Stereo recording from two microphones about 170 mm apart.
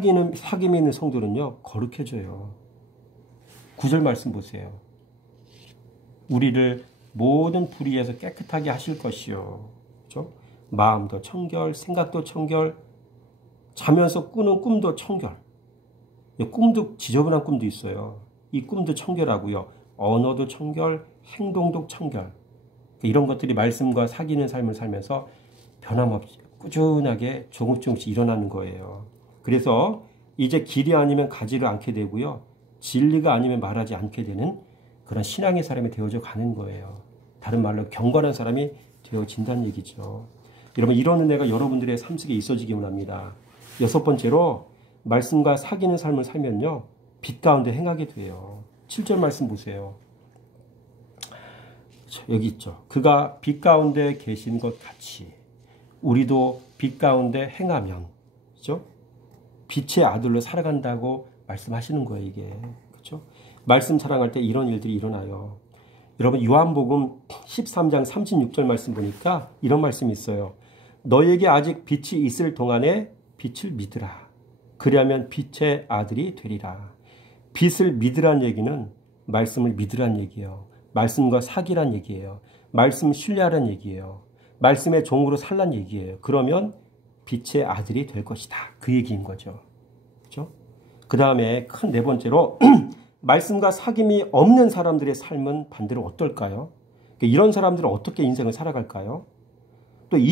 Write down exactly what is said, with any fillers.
사귀는, 사귐이 있는 성도는요, 거룩해져요. 구절 말씀 보세요. 우리를 모든 불의에서 깨끗하게 하실 것이요. 그렇죠? 마음도 청결, 생각도 청결, 자면서 꾸는 꿈도 청결. 꿈도, 지저분한 꿈도 있어요. 이 꿈도 청결하고요. 언어도 청결, 행동도 청결. 이런 것들이 말씀과 사귀는 삶을 살면서 변함없이 꾸준하게 조금 조금씩 일어나는 거예요. 그래서 이제 길이 아니면 가지를 않게 되고요. 진리가 아니면 말하지 않게 되는 그런 신앙의 사람이 되어져 가는 거예요. 다른 말로 경건한 사람이 되어진다는 얘기죠. 여러분, 이런 은혜가 여러분들의 삶 속에 있어지기 원합니다. 여섯 번째로 말씀과 사귀는 삶을 살면요, 빛 가운데 행하게 돼요. 칠 절 말씀 보세요. 여기 있죠. 그가 빛 가운데 계신 것 같이 우리도 빛 가운데 행하면, 그렇죠? 빛의 아들로 살아간다고 말씀하시는 거예요, 이게. 그렇죠? 말씀 사랑할 때 이런 일들이 일어나요. 여러분, 요한복음 십삼 장 삼십육 절 말씀 보니까 이런 말씀이 있어요. 너에게 아직 빛이 있을 동안에 빛을 믿으라. 그리하면 빛의 아들이 되리라. 빛을 믿으란 얘기는 말씀을 믿으란 얘기예요. 말씀과 사귀란 얘기예요. 말씀 신뢰하란 얘기예요. 말씀의 종으로 살란 얘기예요. 그러면 빛의 아들이 될 것이다. 그 얘기인 거죠. 그렇죠? 그 다음에 큰 네 번째로 말씀과 사귐이 없는 사람들의 삶은 반대로 어떨까요? 이런 사람들은 어떻게 인생을 살아갈까요? 또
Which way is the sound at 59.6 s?
30° left (ahead or behind).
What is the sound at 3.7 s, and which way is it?
Speech, 35° left (ahead or behind).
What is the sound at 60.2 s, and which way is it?
Speech, 30° left (ahead or behind).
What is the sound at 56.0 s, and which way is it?
Speech, 40° left (ahead or behind).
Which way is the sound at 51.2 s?
40° left (ahead or behind).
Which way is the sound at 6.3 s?
35° left (ahead or behind).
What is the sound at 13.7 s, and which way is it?
Speech, 30° left (ahead or behind).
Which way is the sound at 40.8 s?
30° left (ahead or behind).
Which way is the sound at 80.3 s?
35° left (ahead or behind).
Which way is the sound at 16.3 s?
35° left (ahead or behind).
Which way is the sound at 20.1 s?
30° left (ahead or behind).